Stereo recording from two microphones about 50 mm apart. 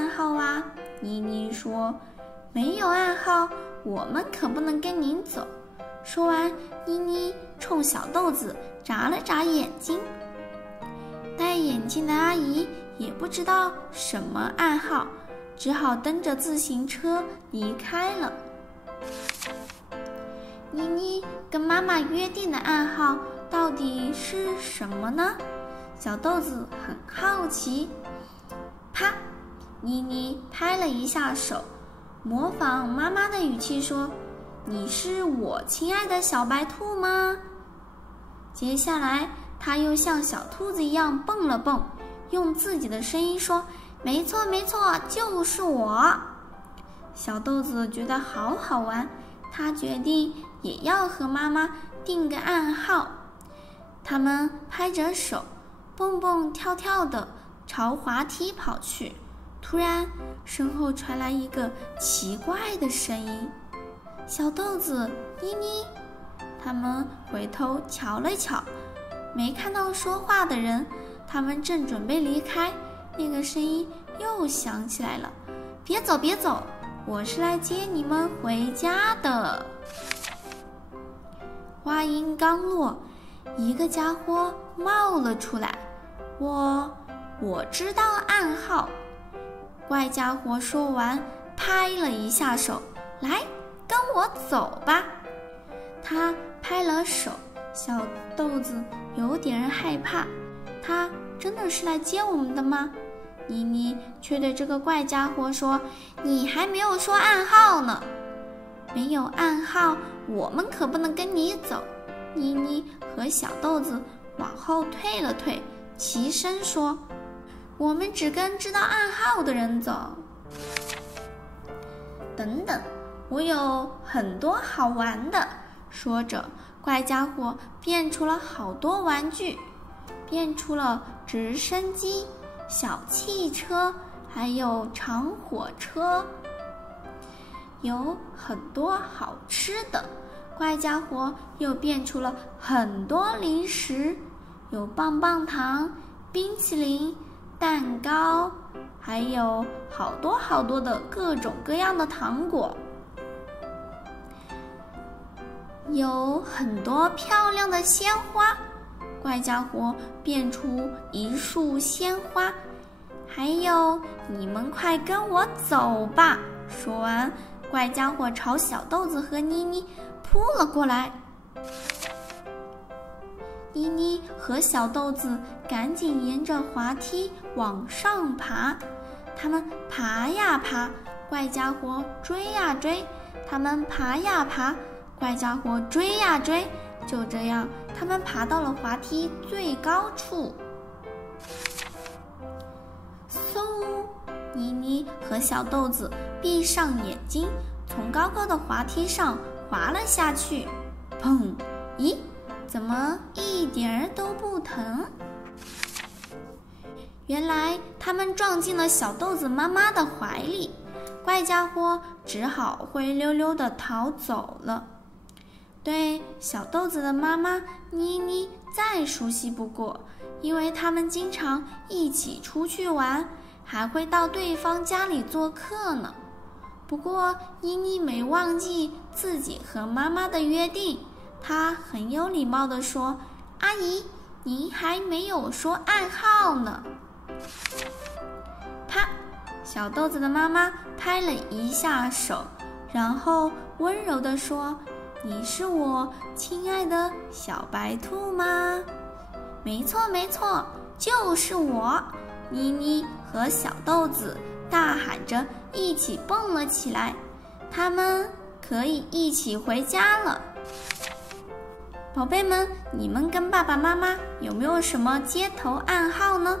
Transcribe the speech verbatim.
暗号啊？妮妮说，没有暗号，我们可不能跟您走。说完，妮妮冲小豆子眨了眨眼睛。戴眼镜的阿姨也不知道什么暗号，只好蹬着自行车离开了。妮妮跟妈妈约定的暗号到底是什么呢？小豆子很好奇。啪！妮妮拍了一下手，模仿妈妈的语气说，你是我亲爱的小白兔吗？接下来她又像小兔子一样蹦了蹦，用自己的声音说，没错没错，就是我。小豆子觉得好好玩，她决定也要和妈妈定个暗号。他们拍着手，蹦蹦跳跳的朝滑梯跑去。突然，身后传来一个奇怪的声音，小豆子、妮妮，他们回头瞧了瞧，没看到说话的人。他们正准备离开，那个声音又响起来了，别走别走，我是来接你们回家的。话音刚落，一个家伙冒了出来，我我知道暗号。怪家伙说完，拍了一下手，来，跟我走吧。他拍了手，小豆子有点害怕，他真的是来接我们的吗？妮妮却对这个怪家伙说，你还没有说暗号呢。没有暗号，我们可不能跟你走。妮妮和小豆子往后退了退，齐声说，我们只跟知道暗号的人走。等等，我有很多好玩的。说着，怪家伙变出了好多玩具，变出了直升机、小汽车，还有长火车，有很多好吃的。怪家伙又变出了很多零食，有棒棒糖、冰淇淋、蛋糕，还有好多好多的各种各样的糖果，有很多漂亮的鲜花。怪家伙变出一束鲜花，还有你们快跟我走吧。说完，怪家伙朝小豆子和妮妮扑了过来。妮妮和小豆子赶紧沿着滑梯往上爬，他们爬呀爬，怪家伙追呀追，他们爬呀爬，怪家伙追呀追。就这样，他们爬到了滑梯最高处。嗖！妮妮和小豆子闭上眼睛，从高高的滑梯上滑了下去。砰！咦，怎么一点儿都不疼？原来他们撞进了小豆子妈妈的怀里，怪家伙只好灰溜溜地逃走了。对小豆子的妈妈妮妮再熟悉不过，因为他们经常一起出去玩，还会到对方家里做客呢。不过妮妮没忘记自己和妈妈的约定，她很有礼貌地说，阿姨，您还没有说暗号呢。啪！小豆子的妈妈拍了一下手，然后温柔地说，你是我亲爱的小白兔吗？没错没错，就是我。妮妮和小豆子大喊着一起蹦了起来，他们可以一起回家了。宝贝们，你们跟爸爸妈妈有没有什么街头暗号呢？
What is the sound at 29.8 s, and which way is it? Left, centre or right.
A woman's voice, centre.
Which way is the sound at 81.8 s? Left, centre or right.
Centre.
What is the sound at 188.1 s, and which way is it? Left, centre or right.
Speech, centre.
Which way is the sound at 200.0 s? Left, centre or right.
Centre.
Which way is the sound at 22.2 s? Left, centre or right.
Left.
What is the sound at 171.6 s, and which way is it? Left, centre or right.
Music, centre.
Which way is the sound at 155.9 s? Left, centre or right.
Centre.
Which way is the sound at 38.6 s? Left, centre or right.
Centre.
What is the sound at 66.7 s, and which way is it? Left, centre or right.
A woman's voice, centre.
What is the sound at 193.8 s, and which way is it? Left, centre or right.
Speech, centre.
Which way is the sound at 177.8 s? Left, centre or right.
Centre.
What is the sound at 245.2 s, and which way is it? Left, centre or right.
Music, centre.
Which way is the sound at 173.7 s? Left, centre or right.
Centre.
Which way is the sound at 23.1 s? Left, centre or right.
Centre.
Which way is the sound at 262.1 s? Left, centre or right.
Centre.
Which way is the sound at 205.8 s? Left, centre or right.
Centre.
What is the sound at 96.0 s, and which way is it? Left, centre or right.
Speech, centre.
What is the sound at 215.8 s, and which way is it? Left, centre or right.
A woman's voice, centre.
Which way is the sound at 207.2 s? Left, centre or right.
Centre.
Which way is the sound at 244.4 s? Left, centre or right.
Centre.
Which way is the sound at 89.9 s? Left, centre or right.
Centre.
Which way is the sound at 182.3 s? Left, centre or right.
Centre.